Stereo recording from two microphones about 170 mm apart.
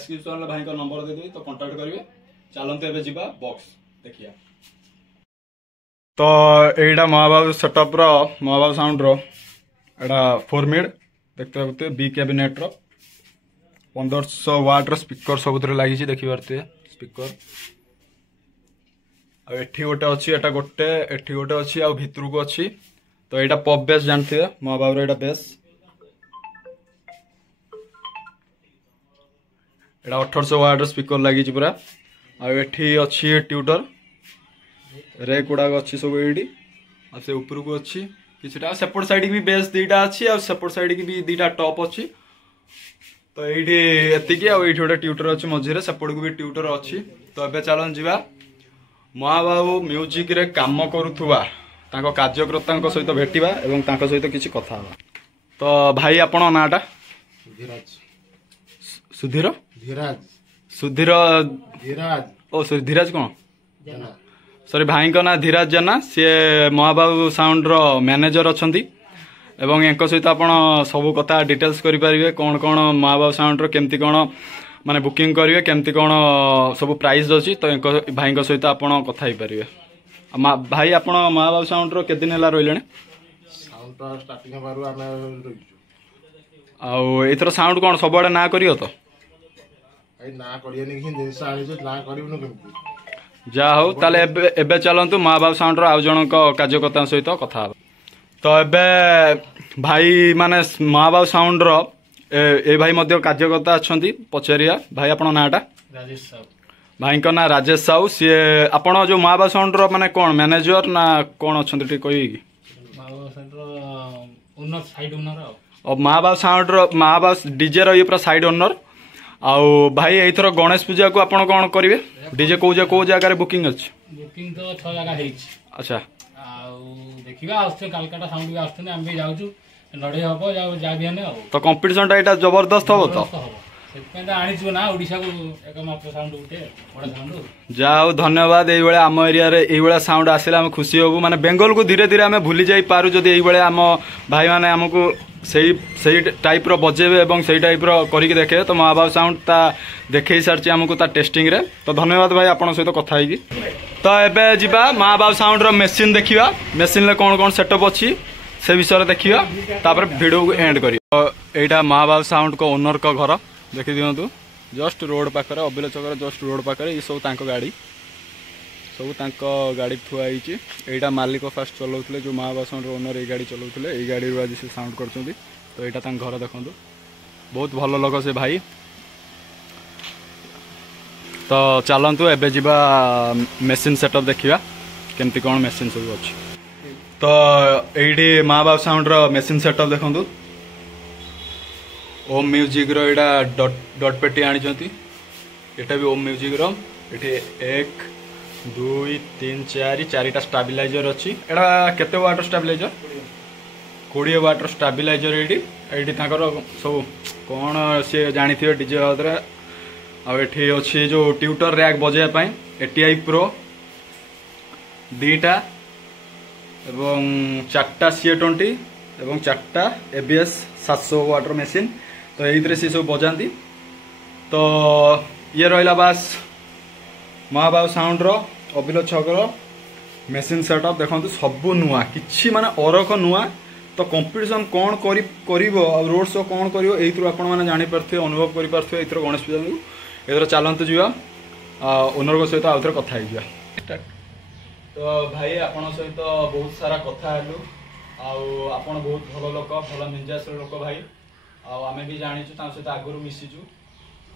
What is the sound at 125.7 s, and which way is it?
Speech, 10° right (ahead or behind).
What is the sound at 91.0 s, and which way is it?
Speech, 5° right (ahead or behind).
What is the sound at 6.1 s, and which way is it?
Speech, 10° right (ahead or behind).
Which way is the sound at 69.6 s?
10° right (ahead or behind).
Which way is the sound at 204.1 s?
5° left (ahead or behind).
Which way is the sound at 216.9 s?
10° left (ahead or behind).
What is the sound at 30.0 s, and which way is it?
Speech, 15° right (ahead or behind).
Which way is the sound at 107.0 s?
10° right (ahead or behind).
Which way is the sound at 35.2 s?
15° right (ahead or behind).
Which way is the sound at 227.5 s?
10° left (ahead or behind).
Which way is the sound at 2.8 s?
10° right (ahead or behind).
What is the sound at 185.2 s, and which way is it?
Speech, 5° left (ahead or behind).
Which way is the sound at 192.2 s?
Centre (ahead or behind).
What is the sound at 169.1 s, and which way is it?
Speech, 5° left (ahead or behind).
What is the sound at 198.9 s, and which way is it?
Speech, 5° left (ahead or behind).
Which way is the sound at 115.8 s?
15° right (ahead or behind).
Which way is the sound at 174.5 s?
10° left (ahead or behind).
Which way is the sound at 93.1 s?
10° right (ahead or behind).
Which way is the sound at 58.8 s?
15° right (ahead or behind).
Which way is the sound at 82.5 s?
10° right (ahead or behind).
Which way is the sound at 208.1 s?
10° left (ahead or behind).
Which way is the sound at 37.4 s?
Centre (ahead or behind).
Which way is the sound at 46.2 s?
5° left (ahead or behind).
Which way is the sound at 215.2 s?
10° left (ahead or behind).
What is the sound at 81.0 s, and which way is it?
A man's voice, 30° right (ahead or behind).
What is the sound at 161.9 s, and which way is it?
Speech, centre (ahead or behind).